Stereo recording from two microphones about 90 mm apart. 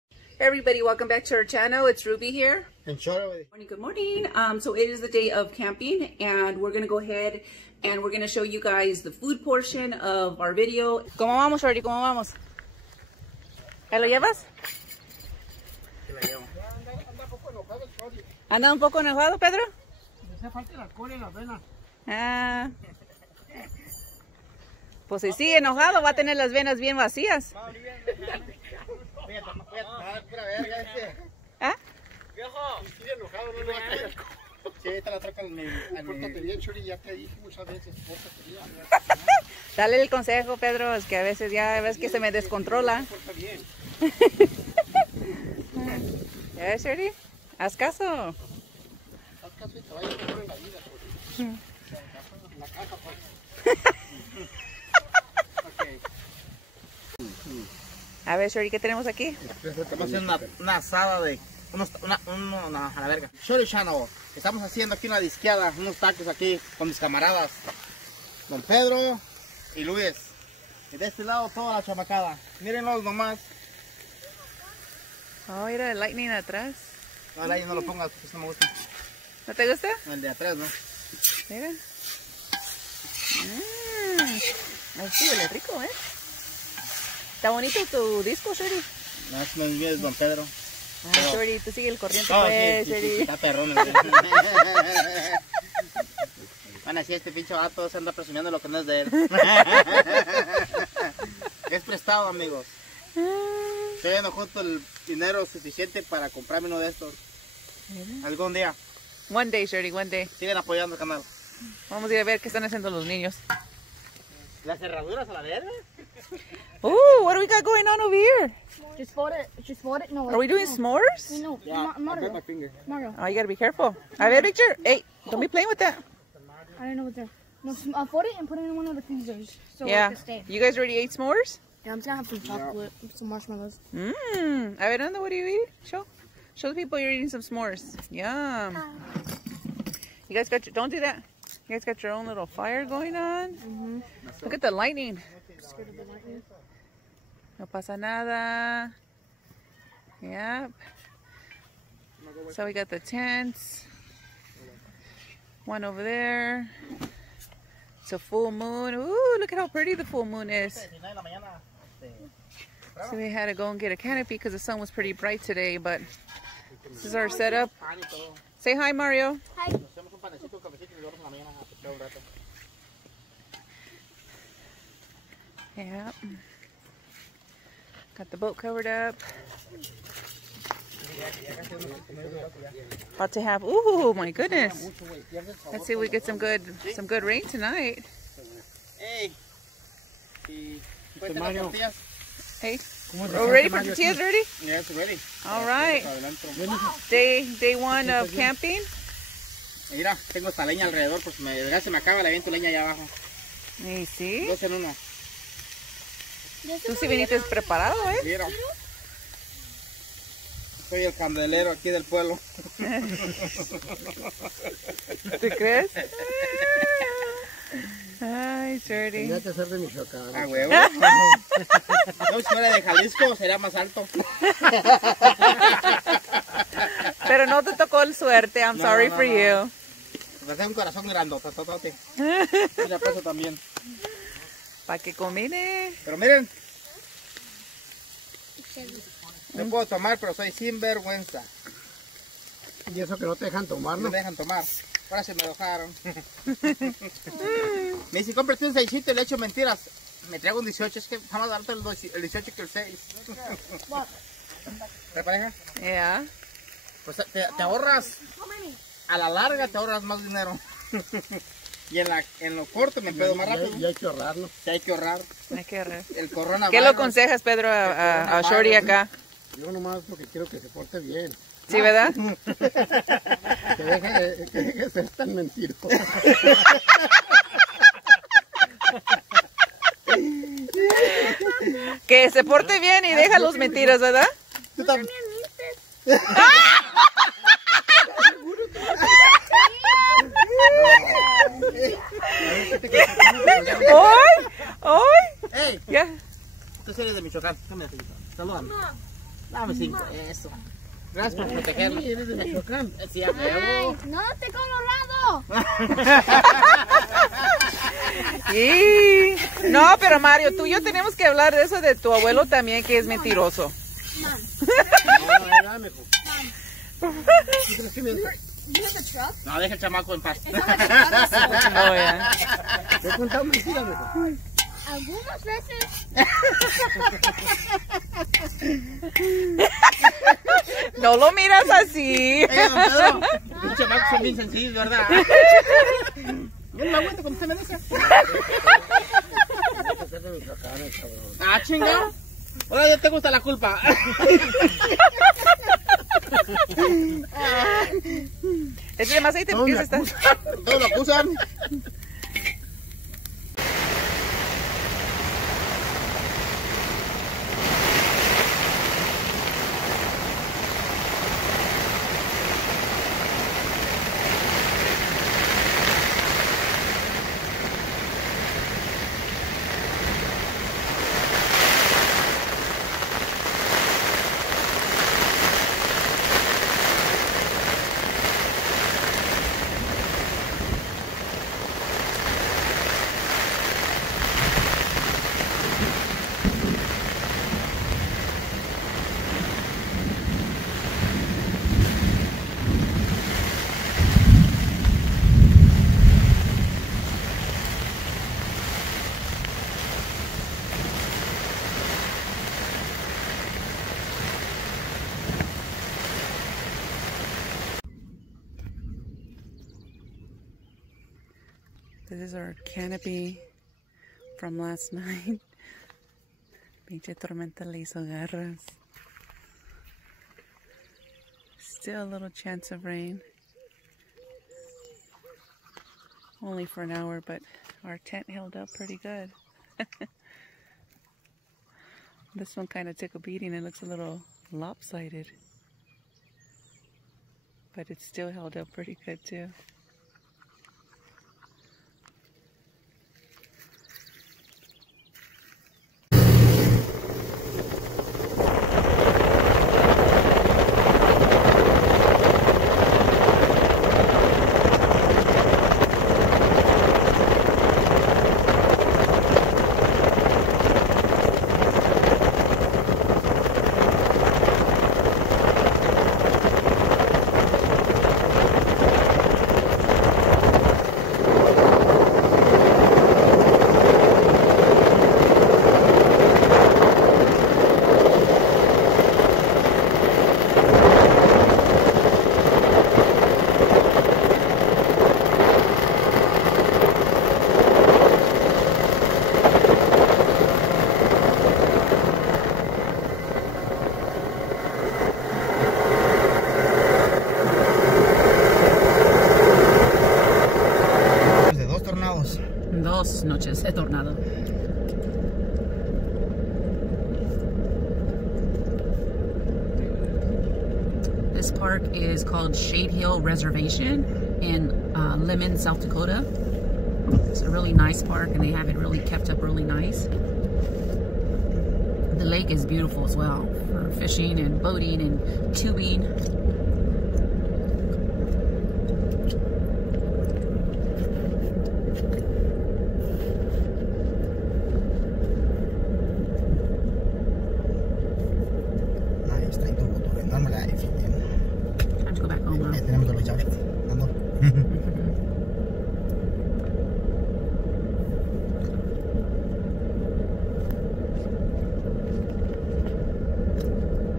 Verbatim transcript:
Hey everybody, welcome back to our channel. It's Ruby here. And Charlie. Good morning, good morning. Um, so it is the day of camping and we're going to go ahead and we're going to show you guys the food portion of our video. ¿Cómo vamos, Shorty? ¿Cómo vamos? ¿Ahí lo llevas? ¿Qué la llevo? Anda un poco enojado, Shorty. ¿Anda un poco enojado, Pedro? Me hace falta el alcohol en la vena. Ah. Pues si sigue enojado va a tener las venas bien vacías. Voy a tomar, voy a tomar pura verga este. ¿Ah? Viejo, si sigue enojado no le va a caer. Sí, ahorita la traca en el... Pórtate bien, Churi, ya te dije muchas veces, pórtate bien. Dale el consejo, Pedro, es que a veces ya ves que se me descontrola. Porta bien. ¿Ya ves, Churi? Haz caso. Haz caso y te vayas mejor en la vida, Churi. En la casa, pues. A ver, Shorty, ¿qué tenemos aquí? Estamos haciendo una, una asada de... Unos, una, una, una, a la verga. Shorty Channel. Estamos haciendo aquí una disqueada, unos tacos aquí con mis camaradas. Don Pedro y Luis. Y de este lado toda la chamacada. Mírenlos nomás. Oh, mira el lightning atrás. No, el lightning no lo pongas, pues no me gusta. ¿No te gusta? El de atrás, ¿no? Mira. Mmm. Así huele rico, ¿eh? Está bonito tu disco, Shorty. No, es muy bien, Don Pedro. Ah, pero... Shorty, tú sigue el corriente, oh, pues, sí, sí, sí, está perrón. Van así, este pinche vato se anda presumiendo lo que no es de él. Es prestado, amigos. Estoy viendo junto el dinero suficiente para comprarme uno de estos. Algún día. One day, Shorty, one day. Siguen apoyando el canal. Vamos a ir a ver qué están haciendo los niños. ¿Las cerraduras a la verga? Ooh, what do we got going on over here? Just fold it. Just fold it. No. Are we doing no. s'mores? No. Yeah, I got my finger. Mario. Oh, you gotta be careful. A ver, Victor. Hey, don't be playing with that. I don't know what's there. No, uh, fold it and put it in one of the freezers. So yeah. It can stay. You guys already ate s'mores? Yeah, I'm just gonna have some chocolate, yeah. Some marshmallows. Mmm. A ver, Anda, what are you eating? Show, show the people you're eating some s'mores. Yum. Hi. You guys got your, don't do that. You guys got your own little fire going on. Mm-hmm. Look at the lightning. I'm scared of the lightning. No pasa nada. Yep. So we got the tents. One over there. It's a full moon. Ooh, look at how pretty the full moon is. So we had to go and get a canopy because the sun was pretty bright today, but this is our setup. Say hi, Mario. Hi. Yeah. Got the boat covered up. About to have, ooh, my goodness. Let's see if we get some good some good rain tonight. Hey. Hey. We're ready for tortillas already? Yes, ready. All right. Day day one of camping. Mira, tengo esta leña alrededor, pues me, se me acaba, le aviento leña allá abajo. ¿Y sí? Dos en uno. Tú sí viniste preparado, ¿eh? Mira. Soy el candelero aquí del pueblo. ¿Te crees? Ay, Shorty. Tendría que ser de Michoacán. Ah, huevo. No, si fuera de Jalisco sería más alto. Pero no te tocó el suerte. I'm no, sorry no, for no. you. Me hace un corazón grandote. Mira, peso también. Para que combine. Pero miren. No puedo tomar, pero soy sinvergüenza. Y eso que no te dejan tomar, ¿no? No me dejan tomar. Ahora se me dejaron. Me dice, cómprate un seisito y le echo mentiras. Me traigo un dieciocho. Es que vamos a darte el dieciocho que el seis. ¿Te pareja? Yeah. Pues te, te ahorras. A la larga te ahorras más dinero. Y en, la, en lo corto me pedo más rápido. Y hay que ahorrarlo. Sí, hay que ahorrar. Hay que ahorrar. El coronavirus. ¿Qué lo aconsejas, Pedro, a, a, a Shorty acá? Yo nomás porque quiero que se porte bien. ¿Sí, verdad? Que deje, que deje de ser tan mentiroso. Que se porte bien y deja los mentiras, ¿verdad? Tú también mientes. ¡Hoy! ¡Hoy! ¡Ey! Ya. Tú eres de Michoacán, cámbiate. Saludos. No. Dame cinco, eso. Gracias por protegerme. Sí, eres de Michoacán. Sí, a huevo. No, te colorado. Sí. No, pero Mario, tú y yo tenemos que hablar de eso de tu abuelo también, que es mentiroso. Mom. No, dame, no, deja el chamaco en paz. Oh, yeah. Te he contado mentira, mejor. Algunas veces. No lo miras así. Eh, don Pedro, los chamacos son bien sencillos, ¿verdad? Yo no me aguanto como usted me dice. Ah, chingado. Ahora ya te gusta la culpa. Es más aceite porque se está. Todos lo acusan. This is our canopy from last night. Pinche tormenta le hizo garras. Still a little chance of rain. Only for an hour, but our tent held up pretty good. This one kind of took a beating. It looks a little lopsided. But it still held up pretty good too. Dos noches de tornado. This park is called Shade Hill Reservation in uh, Lemon, South Dakota. It's a really nice park and they have it really kept up really nice. The lake is beautiful as well for fishing and boating and tubing.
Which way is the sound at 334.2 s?
30° left (ahead or behind).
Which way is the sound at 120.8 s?
20° left (ahead or behind).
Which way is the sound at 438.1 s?
10° left (ahead or behind).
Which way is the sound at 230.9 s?
70° left (ahead or behind).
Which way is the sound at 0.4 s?
45° left (ahead or behind).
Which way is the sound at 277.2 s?
45° left (ahead or behind).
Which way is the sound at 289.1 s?
15° right (ahead or behind).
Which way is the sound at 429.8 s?
5° left (ahead or behind).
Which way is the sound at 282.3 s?
Centre (ahead or behind).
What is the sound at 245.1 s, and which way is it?
Speech, 45° left (ahead or behind).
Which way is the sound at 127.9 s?
10° right (ahead or behind).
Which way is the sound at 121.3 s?
Centre (ahead or behind).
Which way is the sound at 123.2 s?
25° left (ahead or behind).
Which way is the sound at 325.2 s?
5° right (ahead or behind).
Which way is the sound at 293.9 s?
20° right (ahead or behind).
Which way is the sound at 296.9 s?
35° left (ahead or behind).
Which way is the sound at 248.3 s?
50° left (ahead or behind).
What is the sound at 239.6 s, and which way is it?
Speech, 30° left (ahead or behind).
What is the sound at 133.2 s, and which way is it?
Speech, 35° left (ahead or behind).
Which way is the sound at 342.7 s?
35° left (ahead or behind).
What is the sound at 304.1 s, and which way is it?
Speech, 25° left (ahead or behind).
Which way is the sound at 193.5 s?
15° left (ahead or behind).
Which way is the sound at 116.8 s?
15° left (ahead or behind).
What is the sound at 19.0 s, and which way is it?
Speech, 30° left (ahead or behind).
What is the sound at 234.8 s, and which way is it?
Speech, 30° right (ahead or behind).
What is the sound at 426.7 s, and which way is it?
Speech, 25° left (ahead or behind).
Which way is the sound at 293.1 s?
10° left (ahead or behind).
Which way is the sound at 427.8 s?
10° left (ahead or behind).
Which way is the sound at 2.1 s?
65° left (ahead or behind).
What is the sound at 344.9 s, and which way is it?
Vehicle, 20° right (ahead or behind).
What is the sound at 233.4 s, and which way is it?
Speech, 50° left (ahead or behind).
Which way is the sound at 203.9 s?
20° right (ahead or behind).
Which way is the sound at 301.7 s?
50° left (ahead or behind).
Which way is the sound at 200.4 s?
40° left (ahead or behind).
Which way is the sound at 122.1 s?
90° left.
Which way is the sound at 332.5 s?
20° left (ahead or behind).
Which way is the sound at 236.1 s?
50° right (ahead or behind).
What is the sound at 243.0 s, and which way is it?
Speech, 5° right (ahead or behind).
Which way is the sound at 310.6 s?
Centre (ahead or behind).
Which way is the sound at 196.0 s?
Centre (ahead or behind).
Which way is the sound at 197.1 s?
15° right (ahead or behind).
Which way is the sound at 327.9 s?
10° left (ahead or behind).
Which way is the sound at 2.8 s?
45° left (ahead or behind).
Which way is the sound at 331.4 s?
10° right (ahead or behind).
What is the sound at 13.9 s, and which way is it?
Speech, 20° left (ahead or behind).